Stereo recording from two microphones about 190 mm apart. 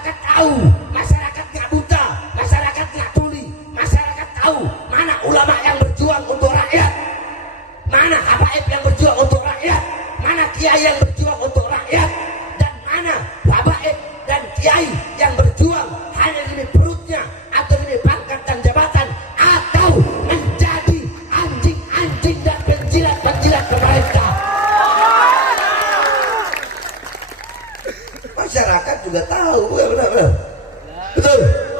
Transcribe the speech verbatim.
masyarakat tahu, masyarakat nggak buta, masyarakat nggak tuli, masyarakat tahu mana ulama yang berjuang untuk rakyat, mana habaib yang berjuang untuk rakyat, mana kiai yang berjuang untuk rakyat, dan mana habaib dan kiai yang berjuang hanya demi perutnya atau demi pangkat dan jabatan atau menjadi anjing-anjing dan penjilat-penjilat pemerintah. Masyarakat juga tahu, benar-benar. Betul.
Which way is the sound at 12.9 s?
45° left (ahead or behind).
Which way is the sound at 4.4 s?
45° left (ahead or behind).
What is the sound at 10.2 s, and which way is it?
Heart sounds, 45° left (ahead or behind).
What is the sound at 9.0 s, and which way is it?
Music, 45° left (ahead or behind).